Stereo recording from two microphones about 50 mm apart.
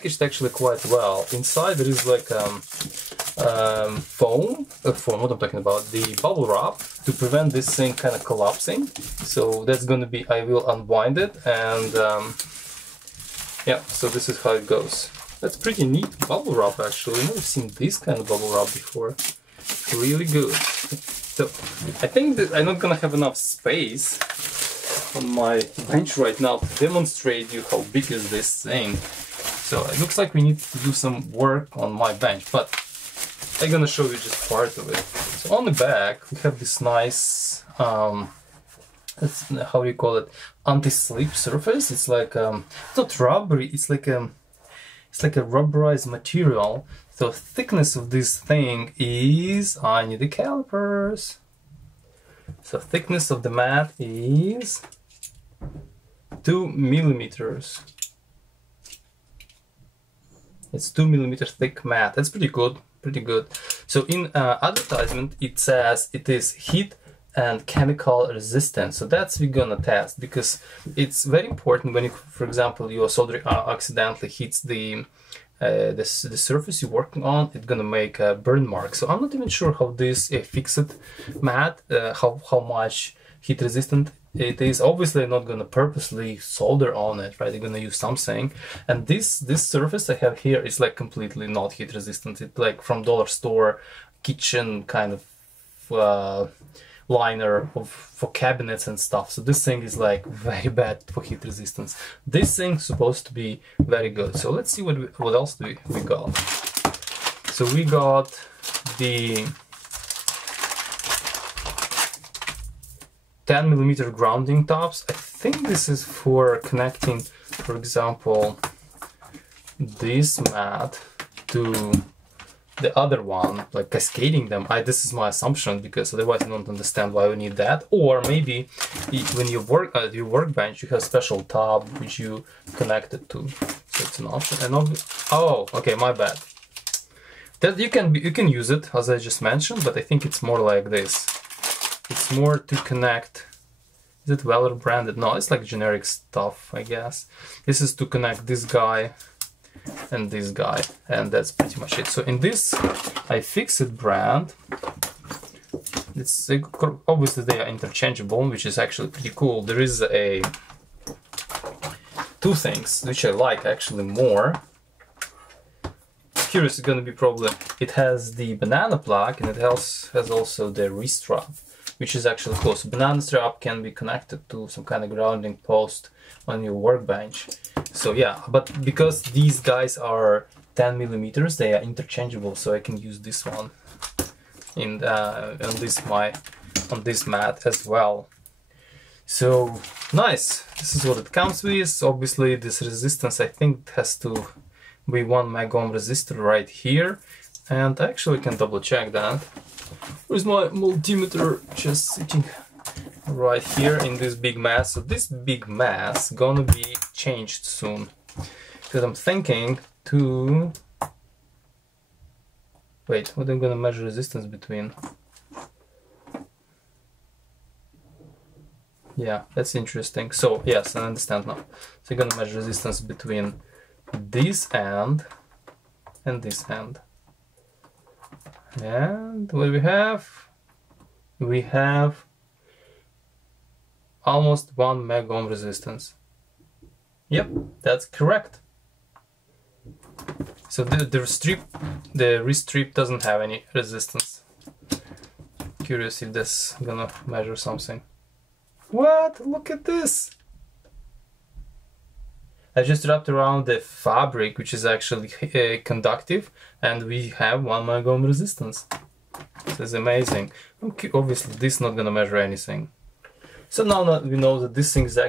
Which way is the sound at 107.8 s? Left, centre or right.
Right.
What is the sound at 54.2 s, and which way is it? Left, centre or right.
Speech, right.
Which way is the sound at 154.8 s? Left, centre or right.
Right.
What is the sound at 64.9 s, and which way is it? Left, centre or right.
Speech, centre.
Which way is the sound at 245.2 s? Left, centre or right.
Right.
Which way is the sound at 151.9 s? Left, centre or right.
Centre.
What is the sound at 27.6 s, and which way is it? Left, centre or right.
Speech, right.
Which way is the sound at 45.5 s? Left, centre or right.
Right.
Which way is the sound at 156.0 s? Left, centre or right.
Centre.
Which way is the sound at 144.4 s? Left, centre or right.
Centre.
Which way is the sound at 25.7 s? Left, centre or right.
Centre.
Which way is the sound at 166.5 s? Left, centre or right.
Centre.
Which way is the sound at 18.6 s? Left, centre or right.
Centre.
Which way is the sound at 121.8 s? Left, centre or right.
Right.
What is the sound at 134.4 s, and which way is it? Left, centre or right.
Speech, right.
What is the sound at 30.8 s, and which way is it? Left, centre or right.
Speech, right.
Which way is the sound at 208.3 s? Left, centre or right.
Centre.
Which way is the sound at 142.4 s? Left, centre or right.
Right.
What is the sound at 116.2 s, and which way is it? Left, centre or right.
Speech, centre.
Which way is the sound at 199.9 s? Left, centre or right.
Right.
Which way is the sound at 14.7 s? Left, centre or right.
Centre.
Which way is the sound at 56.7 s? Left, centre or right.
Centre.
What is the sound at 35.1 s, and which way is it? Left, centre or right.
Speech, right.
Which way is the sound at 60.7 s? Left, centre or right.
Centre.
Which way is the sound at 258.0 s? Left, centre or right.
Centre.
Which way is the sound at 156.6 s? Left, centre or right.
Centre.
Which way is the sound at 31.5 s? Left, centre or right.
Centre.